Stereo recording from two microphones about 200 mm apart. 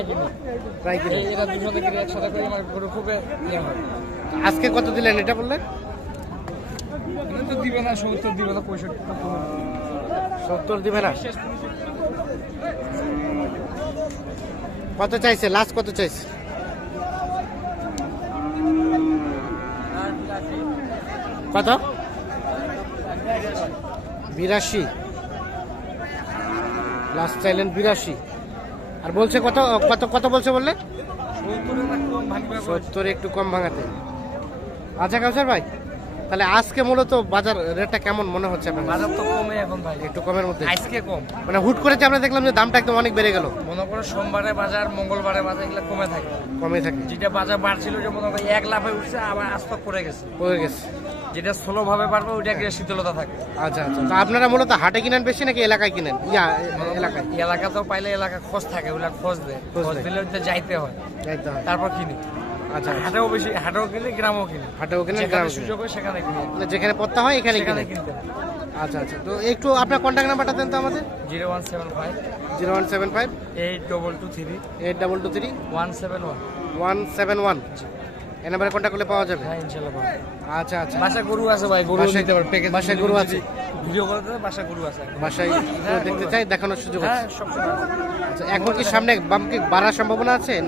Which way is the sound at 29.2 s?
10° right (ahead or behind).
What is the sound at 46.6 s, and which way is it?
A man's voice, centre (ahead or behind).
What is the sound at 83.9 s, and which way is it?
Speech, 20° left (ahead or behind).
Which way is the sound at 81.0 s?
10° left (ahead or behind).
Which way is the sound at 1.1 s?
25° right (ahead or behind).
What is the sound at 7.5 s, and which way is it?
Speech, 55° right (ahead or behind).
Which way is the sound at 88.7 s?
Centre (ahead or behind).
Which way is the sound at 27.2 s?
Centre (ahead or behind).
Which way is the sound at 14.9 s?
Centre (ahead or behind).